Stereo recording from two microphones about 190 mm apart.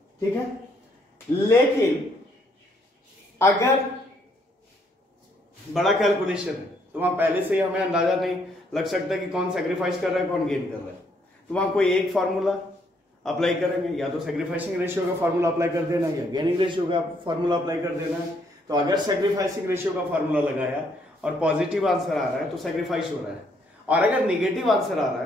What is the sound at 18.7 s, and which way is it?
A man's voice, 20° right (ahead or behind).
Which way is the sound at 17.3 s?
25° right (ahead or behind).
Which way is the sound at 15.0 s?
15° right (ahead or behind).